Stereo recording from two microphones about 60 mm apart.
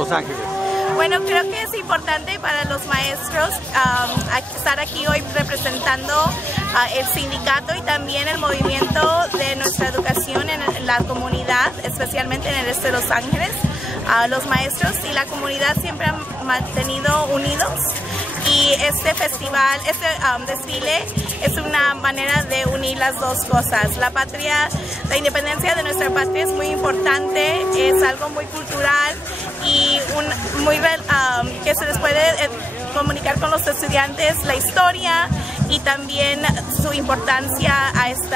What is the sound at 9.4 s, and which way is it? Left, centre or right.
Music, left.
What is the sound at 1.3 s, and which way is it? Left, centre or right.
Speech, centre.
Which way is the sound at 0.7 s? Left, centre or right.
Centre.